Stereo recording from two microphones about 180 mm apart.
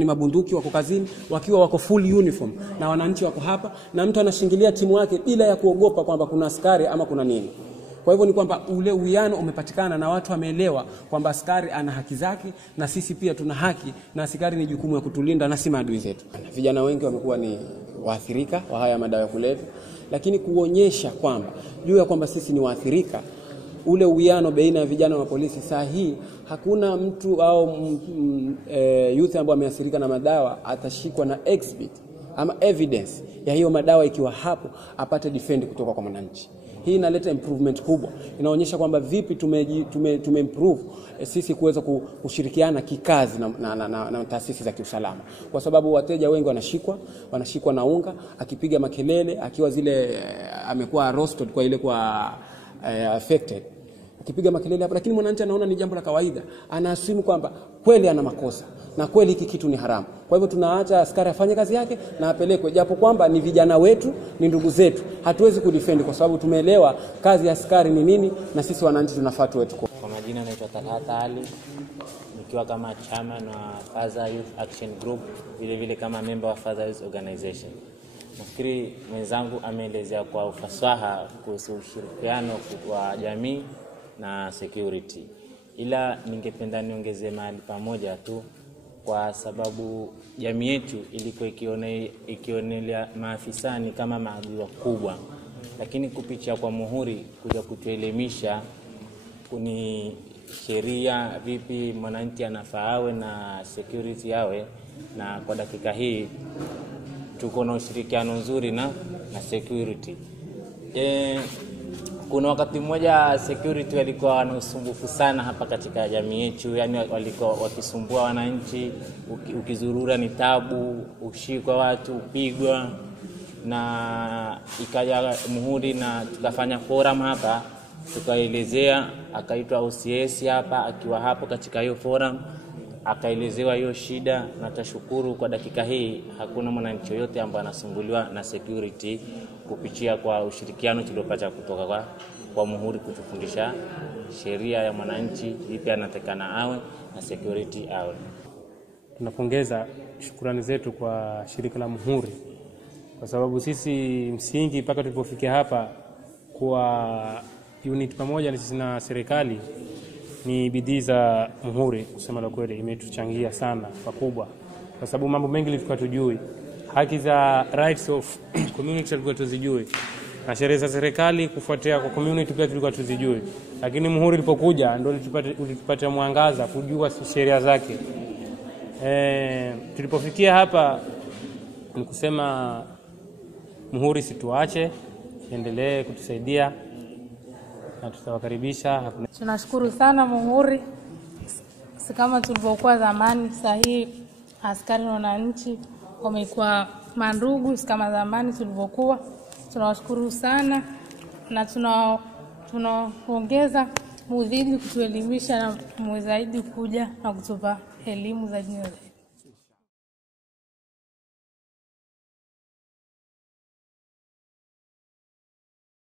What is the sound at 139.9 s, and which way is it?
A man's voice, centre (ahead or behind).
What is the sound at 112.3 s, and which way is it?
A man's voice, 5° left (ahead or behind).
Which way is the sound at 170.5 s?
Centre (ahead or behind).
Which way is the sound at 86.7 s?
30° right (ahead or behind).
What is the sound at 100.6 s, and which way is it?
Speech, 20° right (ahead or behind).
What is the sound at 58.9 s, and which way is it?
A man's voice, 15° right (ahead or behind).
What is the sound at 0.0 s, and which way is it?
A man's voice, centre (ahead or behind).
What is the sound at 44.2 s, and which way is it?
Speech, 40° right (ahead or behind).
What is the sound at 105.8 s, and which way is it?
Speech, 5° left (ahead or behind).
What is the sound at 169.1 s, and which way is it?
Speech, 25° right (ahead or behind).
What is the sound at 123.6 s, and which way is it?
Speech, centre (ahead or behind).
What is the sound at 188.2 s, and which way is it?
Speech, centre (ahead or behind).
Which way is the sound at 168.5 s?
45° right (ahead or behind).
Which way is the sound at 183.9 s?
5° left (ahead or behind).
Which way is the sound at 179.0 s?
5° left (ahead or behind).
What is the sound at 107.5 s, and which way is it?
Speech, 5° right (ahead or behind).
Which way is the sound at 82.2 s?
20° right (ahead or behind).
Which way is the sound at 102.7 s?
25° right (ahead or behind).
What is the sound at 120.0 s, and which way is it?
Speech, centre (ahead or behind).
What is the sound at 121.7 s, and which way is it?
A man's voice, 20° right (ahead or behind).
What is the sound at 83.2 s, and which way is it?
Speech, 5° right (ahead or behind).